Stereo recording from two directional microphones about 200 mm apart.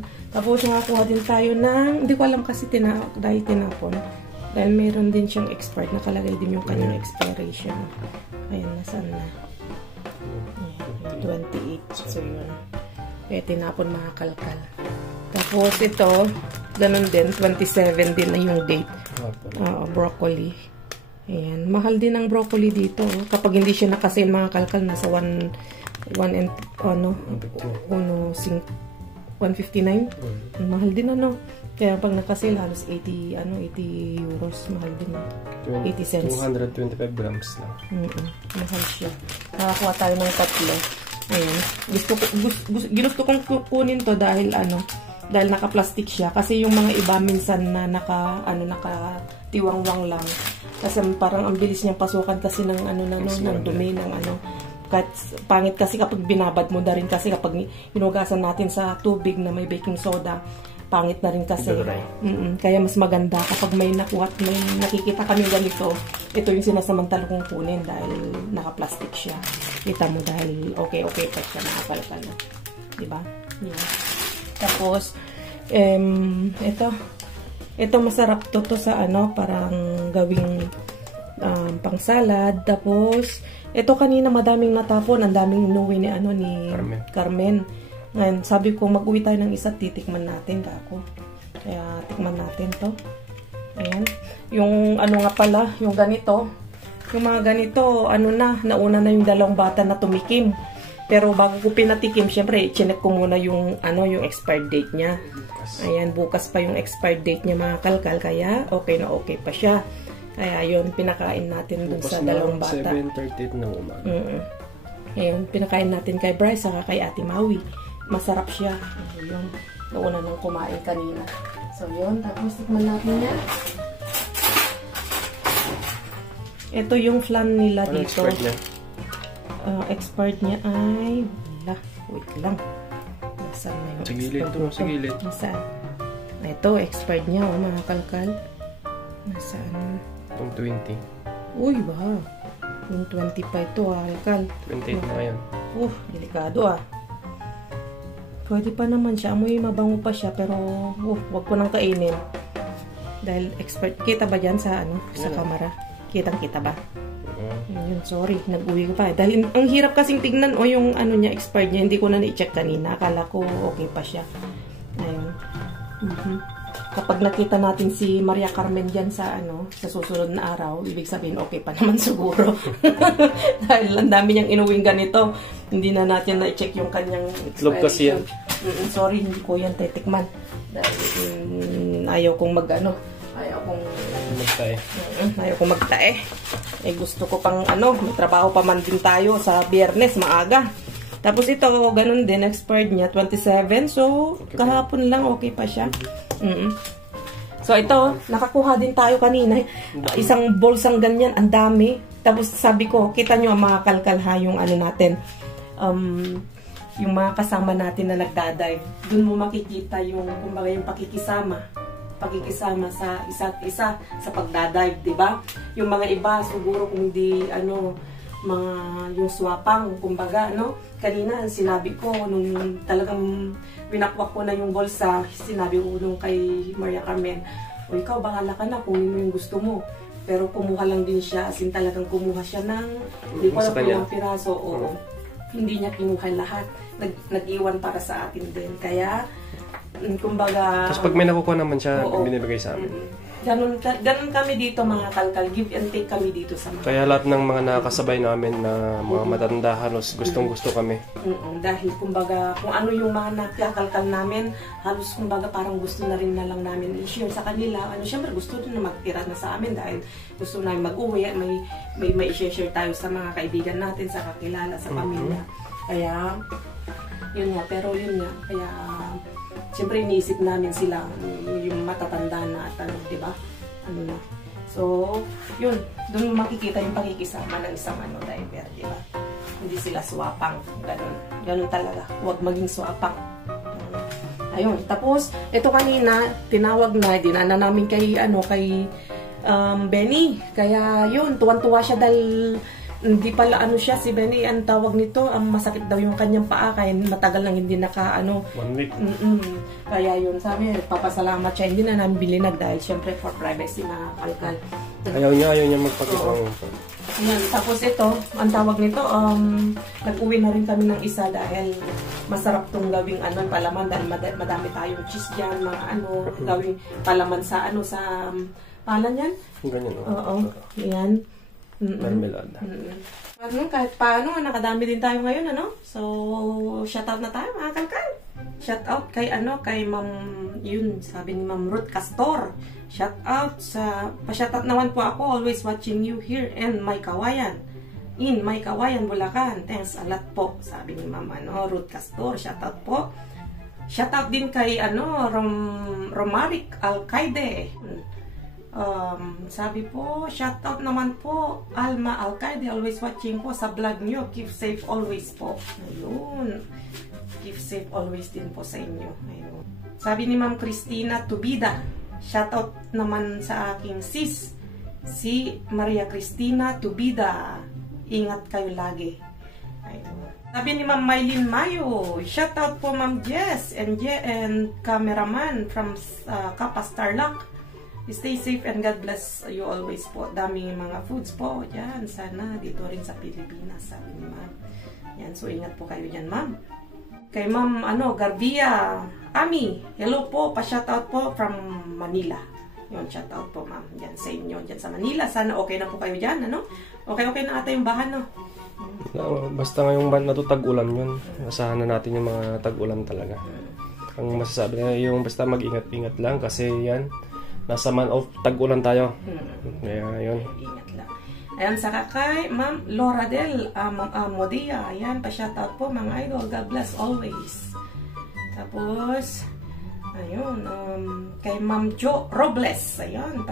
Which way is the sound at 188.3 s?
35° right (ahead or behind).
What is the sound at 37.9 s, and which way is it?
Speech, 35° right (ahead or behind).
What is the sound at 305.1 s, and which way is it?
Speech, 15° right (ahead or behind).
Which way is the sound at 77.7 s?
35° right (ahead or behind).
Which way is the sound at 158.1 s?
45° right (ahead or behind).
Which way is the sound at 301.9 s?
50° right (ahead or behind).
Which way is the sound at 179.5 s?
15° right (ahead or behind).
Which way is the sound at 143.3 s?
45° right (ahead or behind).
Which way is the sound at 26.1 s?
Centre (ahead or behind).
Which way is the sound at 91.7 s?
35° right (ahead or behind).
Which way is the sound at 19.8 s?
45° right (ahead or behind).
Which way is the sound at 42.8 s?
35° right (ahead or behind).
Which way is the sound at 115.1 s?
45° right (ahead or behind).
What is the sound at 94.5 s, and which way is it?
Music, 40° right (ahead or behind).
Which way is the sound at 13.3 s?
45° right (ahead or behind).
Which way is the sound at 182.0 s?
40° right (ahead or behind).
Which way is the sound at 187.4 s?
25° right (ahead or behind).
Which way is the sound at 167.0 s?
25° right (ahead or behind).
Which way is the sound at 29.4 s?
50° right (ahead or behind).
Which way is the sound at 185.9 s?
50° right (ahead or behind).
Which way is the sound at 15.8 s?
50° right (ahead or behind).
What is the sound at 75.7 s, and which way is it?
Speech, 45° right (ahead or behind).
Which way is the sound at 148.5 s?
30° right (ahead or behind).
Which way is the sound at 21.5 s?
45° right (ahead or behind).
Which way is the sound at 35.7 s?
20° left (ahead or behind).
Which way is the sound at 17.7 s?
50° right (ahead or behind).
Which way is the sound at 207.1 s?
Centre (ahead or behind).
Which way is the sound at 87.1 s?
40° right (ahead or behind).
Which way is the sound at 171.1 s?
25° right (ahead or behind).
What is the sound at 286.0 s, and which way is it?
A woman's voice, 50° right (ahead or behind).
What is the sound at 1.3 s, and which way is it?
A woman's voice, 40° right (ahead or behind).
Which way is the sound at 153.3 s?
45° right (ahead or behind).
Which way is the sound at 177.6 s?
10° left (ahead or behind).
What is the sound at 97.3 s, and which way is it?
Speech, 45° right (ahead or behind).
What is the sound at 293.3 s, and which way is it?
A woman's voice, 50° right (ahead or behind).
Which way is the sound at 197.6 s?
25° right (ahead or behind).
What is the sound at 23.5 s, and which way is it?
Speech, 45° right (ahead or behind).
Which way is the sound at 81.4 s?
45° right (ahead or behind).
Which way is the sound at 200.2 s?
40° right (ahead or behind).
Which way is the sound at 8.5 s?
45° right (ahead or behind).